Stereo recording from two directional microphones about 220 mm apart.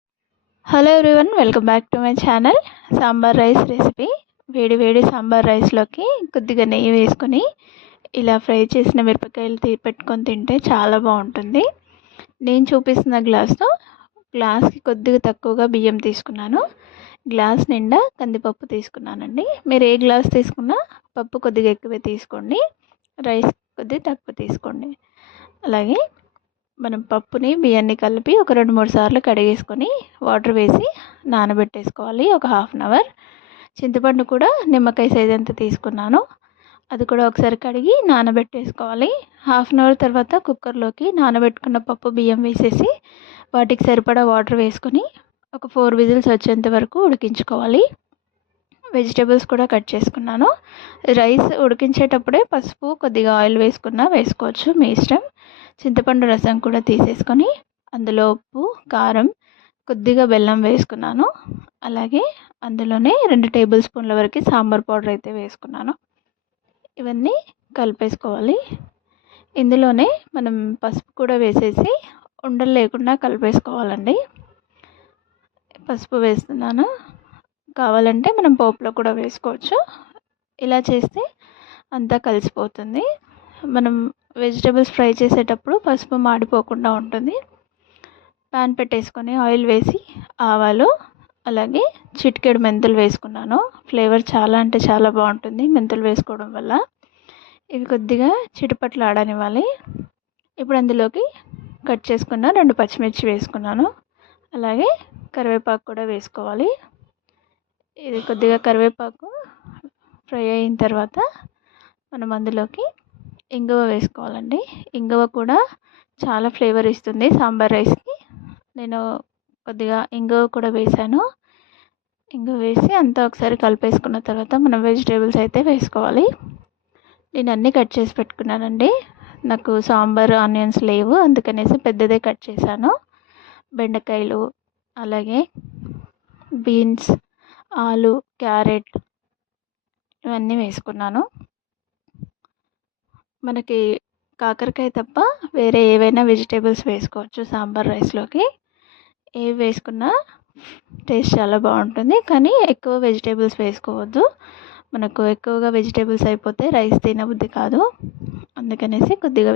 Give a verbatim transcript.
Hello everyone, welcome back to my channel. Sambar rice recipe. వేడి వేడి సాంబార్ రైస్లోకి కొద్దిగా నెయ్యి వేసుకొని ఇలా ఫ్రై చేసిన మిరపకాయలు తీ పెట్టుకొని తింటే చాలా బాగుంటుంది. నేను చూపిస్తున్న గ్లాస్తో గ్లాస్కి కొద్దిగా తక్కువగా బియ్యం తీసుకున్నాను. గ్లాస్ నిండా కందిపప్పు తీసుకున్నానండి. మీరు ఏ గ్లాస్ తీసుకున్నా పప్పు కొద్దిగా ఎక్కువే తీసుకోండి, రైస్ కొద్దిగా తక్కువ తీసుకోండి. అలాగే మనం పప్పుని బియ్యాన్ని కలిపి ఒక రెండు మూడు సార్లు కడిగేసుకొని వాటర్ వేసి నానబెట్టేసుకోవాలి ఒక హాఫ్ అన్ అవర్. చింతపండు కూడా నిమ్మకాయ సైజ్ ఎంత తీసుకున్నాను అది కూడా ఒకసారి కడిగి నానబెట్టేసుకోవాలి. హాఫ్ అన్ అవర్ తర్వాత కుక్కర్లోకి నానబెట్టుకున్న పప్పు బియ్యం వేసేసి వాటికి సరిపడా వాటర్ వేసుకొని ఒక ఫోర్ విజిల్స్ వచ్చేంత వరకు ఉడికించుకోవాలి. వెజిటేబుల్స్ కూడా కట్ చేసుకున్నాను. రైస్ ఉడికించేటప్పుడే పసుపు కొద్దిగా ఆయిల్ వేసుకున్నా వేసుకోవచ్చు, మీ ఇష్టం. చింతపండు రసం కూడా తీసేసుకొని అందులో ఉప్పు, కారం, కొద్దిగా బెల్లం వేసుకున్నాను. అలాగే అందులోనే రెండు టేబుల్ స్పూన్ల వరకు సాంబార్ పౌడర్ అయితే వేసుకున్నాను. ఇవన్నీ కలిపేసుకోవాలి. ఇందులోనే మనం పసుపు కూడా వేసేసి ఉండలు లేకుండా కలిపేసుకోవాలండి. పసుపు వేస్తున్నాను, కావాలంటే మనం పోపులో కూడా వేసుకోవచ్చు. ఇలా చేస్తే అంతా కలిసిపోతుంది. మనం వెజిటేబుల్స్ ఫ్రై చేసేటప్పుడు పసుపు మాడిపోకుండా ఉంటుంది. ప్యాన్ పెట్టేసుకొని ఆయిల్ వేసి ఆవాలు అలాగే చిటికెడు మెంతులు వేసుకున్నాను. ఫ్లేవర్ చాలా అంటే చాలా బాగుంటుంది మెంతులు వేసుకోవడం వల్ల. ఇవి కొద్దిగా చిటపట్లు ఆడనివ్వాలి. ఇప్పుడు అందులోకి కట్ చేసుకున్న రెండు పచ్చిమిర్చి వేసుకున్నాను. అలాగే కరివేపాకు కూడా వేసుకోవాలి. ఇది కొద్దిగా కరివేపాకు ఫ్రై అయిన తర్వాత మనం అందులోకి ఇంగువ వేసుకోవాలండి. ఇంగువ కూడా చాలా ఫ్లేవర్ ఇస్తుంది సాంబార్ రైస్కి. నేను కొద్దిగా ఇంగువ కూడా వేసాను. ఇంగువ వేసి అంతా ఒకసారి కలిపేసుకున్న తర్వాత మనం వెజిటేబుల్స్ అయితే వేసుకోవాలి. నేను అన్నీ కట్ చేసి పెట్టుకున్నానండి. నాకు సాంబార్ ఆనియన్స్ లేవు, అందుకనేసి పెద్దదే కట్ చేశాను. బెండకాయలు, అలాగే బీన్స్, ఆలు, క్యారెట్ ఇవన్నీ వేసుకున్నాను. మనకి కాకరకాయ తప్ప వేరే ఏవైనా వెజిటేబుల్స్ వేసుకోవచ్చు సాంబార్ రైస్లోకి. ఏవి వేసుకున్నా టేస్ట్ చాలా బాగుంటుంది, కానీ ఎక్కువ వెజిటేబుల్స్ వేసుకోవద్దు. మనకు ఎక్కువగా వెజిటేబుల్స్ అయిపోతే రైస్ తినబుద్ధి కాదు, అందుకనేసి కొద్దిగా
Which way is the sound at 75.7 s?
45° left (ahead or behind).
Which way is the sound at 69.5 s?
45° left (ahead or behind).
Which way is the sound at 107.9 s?
45° left (ahead or behind).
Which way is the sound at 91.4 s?
45° left (ahead or behind).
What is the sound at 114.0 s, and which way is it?
A woman's voice, 45° left (ahead or behind).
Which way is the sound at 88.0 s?
45° left (ahead or behind).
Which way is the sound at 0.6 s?
45° left (ahead or behind).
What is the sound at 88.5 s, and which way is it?
Speech, 45° left (ahead or behind).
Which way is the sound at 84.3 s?
45° left (ahead or behind).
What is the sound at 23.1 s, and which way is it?
A woman's voice, 45° left (ahead or behind).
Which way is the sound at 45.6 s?
45° left (ahead or behind).